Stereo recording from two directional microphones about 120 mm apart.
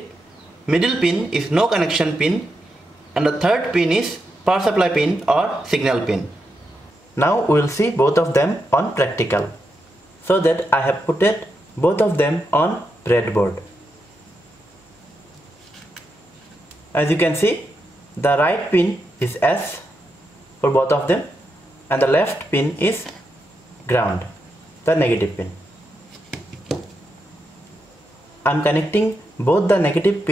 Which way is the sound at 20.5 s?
20° left (ahead or behind).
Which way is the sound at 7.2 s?
20° left (ahead or behind).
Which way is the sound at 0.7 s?
5° right (ahead or behind).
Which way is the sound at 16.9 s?
15° left (ahead or behind).